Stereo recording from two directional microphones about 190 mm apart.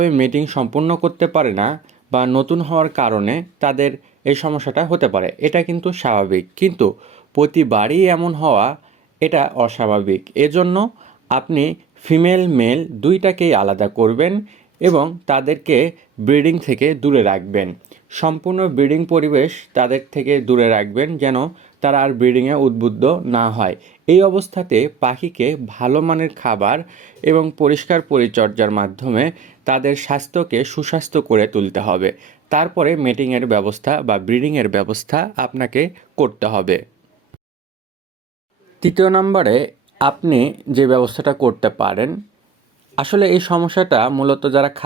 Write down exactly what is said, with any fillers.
Meeting সম্পূর্ণ করতে পারে না বা নতুন হওয়ার কারণে তাদের এই সমস্যাটা হতে পারে, এটা কিন্তু স্বাভাবিক। কিন্তু প্রতিবারই এমন হওয়া এটা অস্বাভাবিক। এজন্য আপনি ফিমেল মেল দুইটাকেই আলাদা করবেন এবং তাদেরকে ব্রিডিং থেকে দূরে রাখবেন। সম্পূর্ণ ব্রিডিং পরিবেশ তাদের থেকে দূরে রাখবেন যেন তারা আর ব্রিডিংয়ে উদ্বুদ্ধ না হয়। এই অবস্থাতে পাখিকে ভালো মানের খাবার এবং পরিষ্কার পরিচর্যার মাধ্যমে তাদের স্বাস্থ্যকে সুস্বাস্থ্য করে তুলতে হবে। তারপরে মেটিংয়ের ব্যবস্থা বা ব্রিডিংয়ের ব্যবস্থা আপনাকে করতে হবে। তৃতীয় নম্বরে আপনি যে ব্যবস্থাটা করতে পারেন, আসলে এই সমস্যাটা মূলত যারা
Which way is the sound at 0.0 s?
40° right (ahead or behind).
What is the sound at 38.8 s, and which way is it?
Speech, 30° right (ahead or behind).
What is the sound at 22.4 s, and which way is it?
Speech, 40° right (ahead or behind).